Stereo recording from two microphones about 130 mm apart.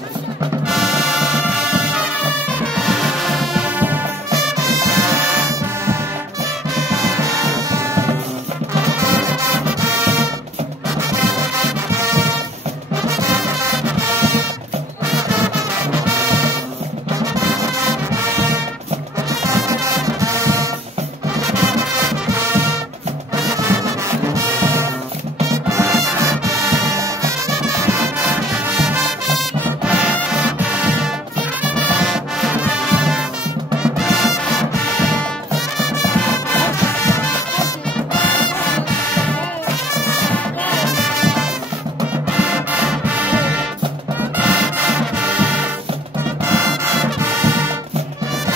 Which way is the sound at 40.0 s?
25° left (ahead or behind).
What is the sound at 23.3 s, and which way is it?
Music, 25° right (ahead or behind).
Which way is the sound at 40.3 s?
10° left (ahead or behind).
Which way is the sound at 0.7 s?
Centre (ahead or behind).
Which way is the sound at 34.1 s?
Centre (ahead or behind).